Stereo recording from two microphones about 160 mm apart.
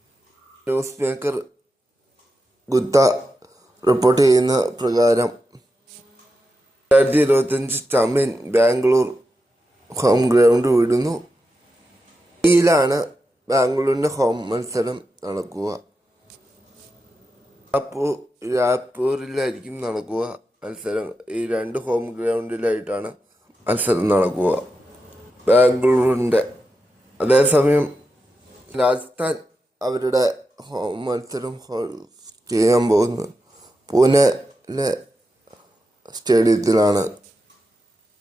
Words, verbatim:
News maker Gupta report ചെയ്യുന്ന പ്രകാരം രണ്ടായിരത്തി ഇരുപത്തിയഞ്ച് ചാമ്പ്യൻ ബാംഗ്ലൂർ ഹോം ഗ്രൗണ്ട് വിടുന്നു. യിലാണ് ബാംഗ്ലൂരിൻ്റെ ഹോം മത്സരം നടക്കുക. രായ്പൂരിലായിരിക്കും നടക്കുക മത്സരം. ഈ രണ്ട് ഹോം ഗ്രൗണ്ടിലായിട്ടാണ് മത്സരം നടക്കുക ബാംഗ്ലൂരിൻ്റെ. അതേസമയം രാജസ്ഥാൻ അവരുടെ ഹോം മത്സരം ചെയ്യാൻ പോകുന്നത് പൂനെയിലെ സ്റ്റേഡിയത്തിലാണ്.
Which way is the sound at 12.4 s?
15° right (ahead or behind).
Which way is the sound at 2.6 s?
20° right (ahead or behind).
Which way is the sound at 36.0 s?
25° right (ahead or behind).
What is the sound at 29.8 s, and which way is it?
Speech, 25° right (ahead or behind).